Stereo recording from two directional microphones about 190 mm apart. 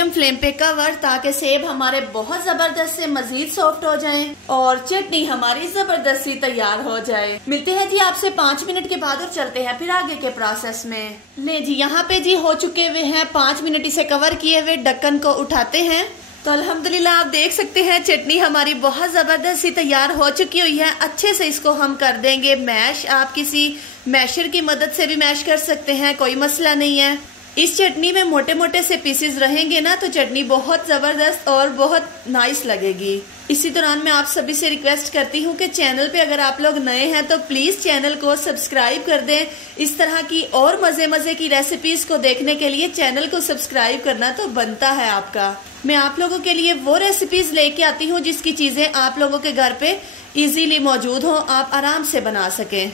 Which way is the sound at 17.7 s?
45° left (ahead or behind).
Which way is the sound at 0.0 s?
50° left (ahead or behind).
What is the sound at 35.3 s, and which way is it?
A woman's voice, 40° left (ahead or behind).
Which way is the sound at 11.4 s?
30° left (ahead or behind).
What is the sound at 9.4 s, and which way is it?
A woman's voice, 5° left (ahead or behind).